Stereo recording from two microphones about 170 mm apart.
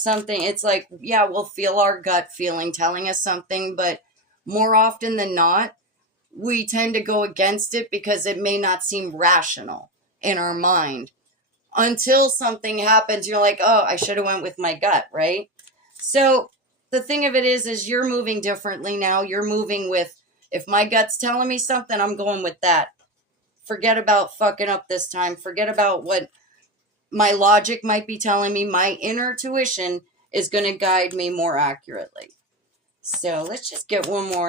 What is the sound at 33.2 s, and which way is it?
Speech, 45° right (ahead or behind).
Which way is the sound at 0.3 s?
50° right (ahead or behind).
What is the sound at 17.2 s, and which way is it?
Speech, 50° right (ahead or behind).